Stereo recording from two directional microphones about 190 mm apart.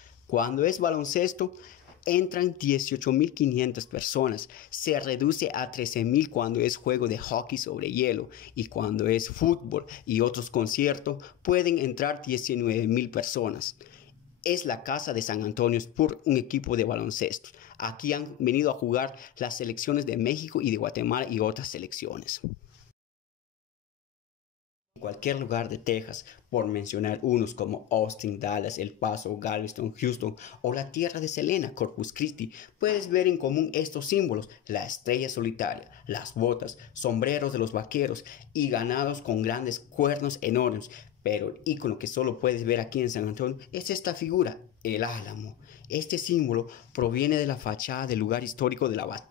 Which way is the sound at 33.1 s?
45° left (ahead or behind).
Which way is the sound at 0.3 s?
45° left (ahead or behind).